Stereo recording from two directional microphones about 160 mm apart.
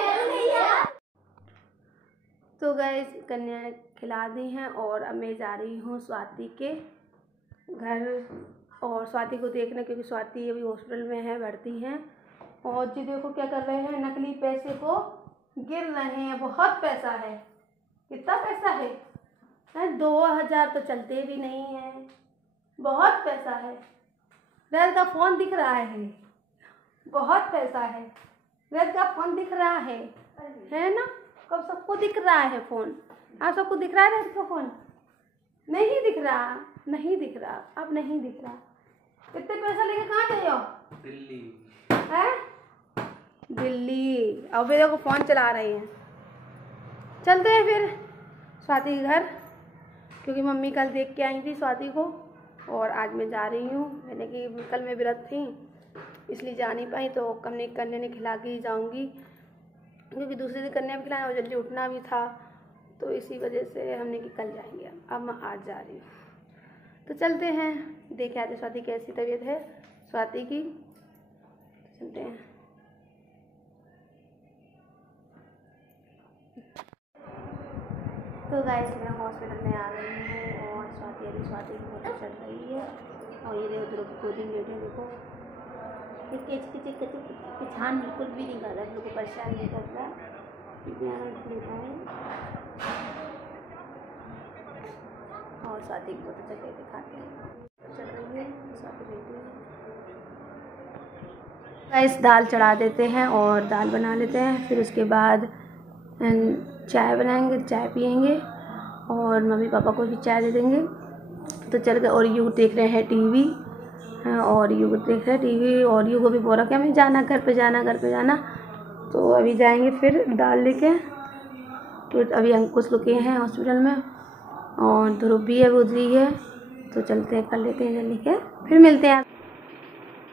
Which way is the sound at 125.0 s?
5° left (ahead or behind).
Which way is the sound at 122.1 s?
Centre (ahead or behind).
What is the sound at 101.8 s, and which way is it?
A woman's voice, 5° left (ahead or behind).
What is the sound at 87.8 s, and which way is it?
A woman's voice, 15° right (ahead or behind).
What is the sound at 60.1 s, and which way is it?
A woman's voice, 15° left (ahead or behind).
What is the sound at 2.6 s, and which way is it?
A woman's voice, 5° left (ahead or behind).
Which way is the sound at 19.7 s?
10° right (ahead or behind).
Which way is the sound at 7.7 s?
5° left (ahead or behind).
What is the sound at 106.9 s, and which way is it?
Speech, 5° left (ahead or behind).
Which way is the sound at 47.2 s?
20° left (ahead or behind).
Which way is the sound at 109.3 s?
5° left (ahead or behind).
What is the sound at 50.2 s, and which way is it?
A woman's voice, 15° left (ahead or behind).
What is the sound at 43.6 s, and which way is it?
Speech, centre (ahead or behind).